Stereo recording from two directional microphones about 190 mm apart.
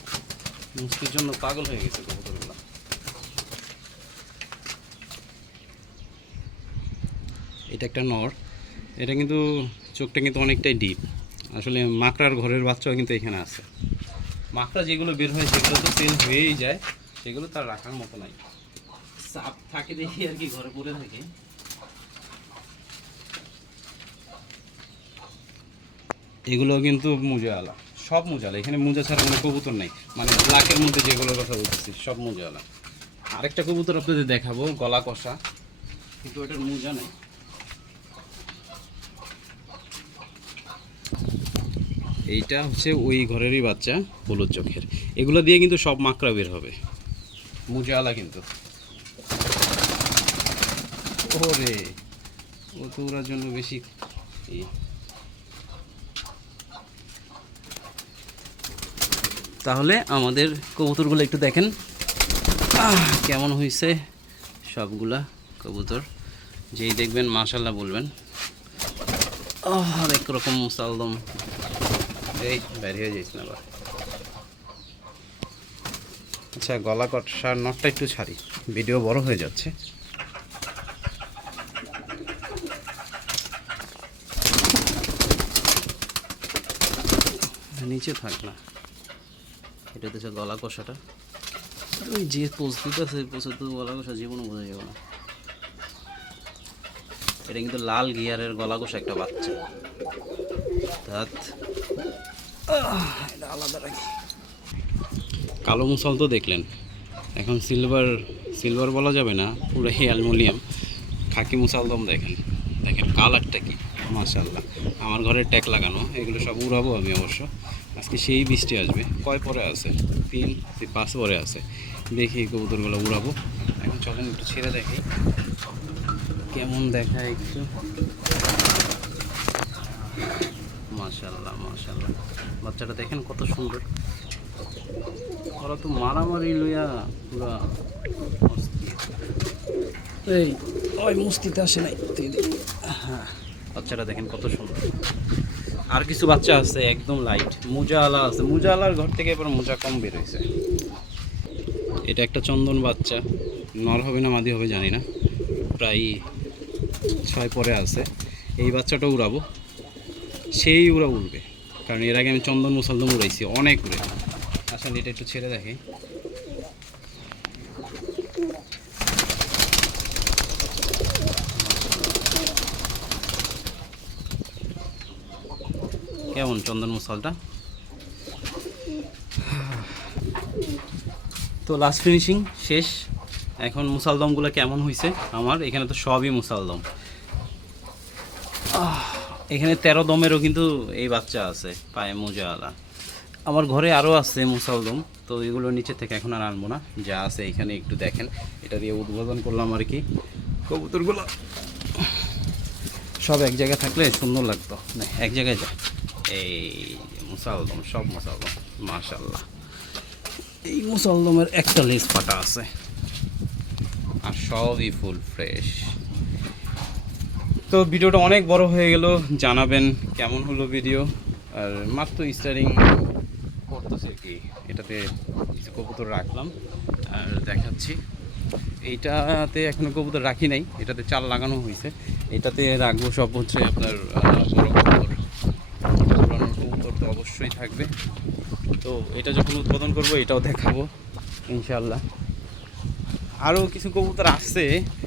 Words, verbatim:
মিষ্টির জন্য পাগল হয়ে গেছে কবুতরগুলো। এটা একটা নর, এটা কিন্তু চোখটা কিন্তু অনেকটাই ডিপ। আসলে মাকড়ার ঘরের বাচ্চাও কিন্তু এখানে আছে। মাকড়া যেগুলো বের হয় সেগুলো তো সেল হয়েই যায়, সেগুলো তার রাখার মতো নাই। সাপ থাকে দেখি আর কি ঘরে পড়ে থাকে। এগুলো কিন্তু মুজাওয়ালা, সব মুজাওয়ালা। এখানে মুজা ছাড়া কোনো কবুতর নাই, মানে ব্ল্যাকের মধ্যে যেগুলোর কথা বলতেছি সব মুজাওয়ালা। আরেকটা কবুতর আপনাদের দেখাবো, গলা কষা, কিন্তু ওটার মুজা নাই। এইটা হচ্ছে ওই ঘরেরই বাচ্চা, হলুদ চোখের। এগুলো দিয়ে কিন্তু সব মাকড়া বের হবে, মুজাওয়ালা কিন্তু। ওরে ও তো ওরার জন্য বেশি। তাহলে আমাদের কবুতরগুলো একটু দেখেন কেমন হয়েছে। সবগুলা কবুতর যেই দেখবেন মাশাআল্লাহ বলবেন। অনেক রকম মুসালদম। এই বের হয়ে যাইছে না। আচ্ছা, গলা কষার নটটা একটু ছাড়ি, ভিডিও বড় হয়ে যাচ্ছে। নিচে থাক না, এটা হচ্ছে গলা কষাটা। ওই যে পোজ দিতেছে পোজে তো গলা কষা জীবনও বোঝা যাবে না। এটা কিন্তু লাল গিয়ারের গলা কষা একটা বাচ্চা। এটা আলাদা রাখি। কালো মুসল তো দেখলেন, এখন সিলভার সিলভার বলা যাবে না, পুরো অ্যালুমিনিয়াম খাকি মুসালদম দেখেন। দেখেন কালারটা কি মাশাআল্লাহ। আমার ঘরে ট্যাগ লাগানো, এগুলো সব উড়াবো আমি অবশ্য। আজকে সেই বৃষ্টি আসবে। কয় পরে আছে? তিন পাঁচ পরে আছে। দেখি কবুতরগুলো উড়াবো। এখন চলেন একটু ছেড়ে দেখি কেমন দেখায় একটু। মাশাআল্লাহ মাশাআল্লাহ, বাচ্চাটা দেখেন কত সুন্দর। ওরা তো মারামারি লইয়া পুরা এই ওই মুস্তিতে আসে নাই। হ্যাঁ, বাচ্চাটা দেখেন কত সুন্দর। আর কিছু বাচ্চা আছে একদম লাইট, মুজাওয়ালা আছে। মুজাওয়ালার ঘর থেকে এবার মোজা কম বের হয়েছে। এটা একটা চন্দন বাচ্চা, নর হবে না মাদি হবে জানি না, প্রায় ছয় পরে আছে। এই বাচ্চাটা উড়াবো, সেই উড়া উড়বে, কারণ এর আগে আমি চন্দন মুসালদম উড়াইছি অনেক উড়ে। আসলে এটা একটু ছেড়ে দেখি। কেমন চন্দন মুসালটা? তো লাস্ট ফিনিশিং শেষ। এখন মুসালদমগুলো কেমন হয়েছে আমার? এখানে তো সবই মুসালদম। এখানে তেরো দমেরও কিন্তু এই বাচ্চা আছে পায়ে মুজাওয়ালা। আমার ঘরে আরও আছে মুসালদম, তো এগুলো নিচে থেকে এখন আর আনবো না, যা আছে এখানে একটু দেখেন। এটা দিয়ে উদ্বোধন করলাম আর কি। কবুতরগুলো সব এক জায়গায় থাকলে সুন্দর লাগতো, না এক জায়গায় যায়। এই মুসালদম, সব মুসালদম মাশাআল্লাহ। এই মুসালদমের একটা লেজ ফাটা আছে, আর সবই ফুল ফ্রেশ। তো ভিডিওটা অনেক বড় হয়ে গেল, জানাবেন কেমন হলো ভিডিও। আর মাত্র স্টারিং করতেছে কি, এটাতে কিছু কবুতর রাখলাম আর দেখাচ্ছি। এইটাতে এখনো কবুতর রাখি নাই, এটাতে চাল লাগানো হয়েছে। এটাতে রাখবো সব হচ্ছে আপনার বড় কবুতর, পুরানোর কবুতর তো অবশ্যই থাকবে। তো এটা যখন উৎপাদন করব এটাও দেখাবো ইনশাআল্লাহ। আরও কিছু কবুতর আসছে,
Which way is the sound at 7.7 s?
65° left (ahead or behind).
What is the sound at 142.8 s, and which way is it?
Speech, 25° left (ahead or behind).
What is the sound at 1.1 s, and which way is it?
Speech, 25° left (ahead or behind).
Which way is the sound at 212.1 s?
15° left (ahead or behind).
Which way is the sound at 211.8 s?
40° left (ahead or behind).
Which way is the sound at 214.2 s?
Centre (ahead or behind).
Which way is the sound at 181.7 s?
15° left (ahead or behind).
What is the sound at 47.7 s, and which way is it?
Speech, 60° left (ahead or behind).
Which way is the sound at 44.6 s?
45° left (ahead or behind).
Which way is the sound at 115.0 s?
40° left (ahead or behind).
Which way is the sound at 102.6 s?
15° left (ahead or behind).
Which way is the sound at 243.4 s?
10° left (ahead or behind).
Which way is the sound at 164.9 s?
60° left (ahead or behind).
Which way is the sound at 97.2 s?
5° right (ahead or behind).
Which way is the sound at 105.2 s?
45° left (ahead or behind).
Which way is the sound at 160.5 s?
55° left (ahead or behind).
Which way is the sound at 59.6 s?
15° left (ahead or behind).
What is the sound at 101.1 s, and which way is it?
Speech, centre (ahead or behind).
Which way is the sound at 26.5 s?
55° left (ahead or behind).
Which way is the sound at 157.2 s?
50° left (ahead or behind).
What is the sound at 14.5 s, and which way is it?
Speech, 60° left (ahead or behind).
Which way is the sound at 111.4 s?
50° left (ahead or behind).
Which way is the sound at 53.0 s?
60° left (ahead or behind).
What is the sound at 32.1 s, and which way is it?
Speech, 30° left (ahead or behind).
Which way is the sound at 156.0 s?
45° left (ahead or behind).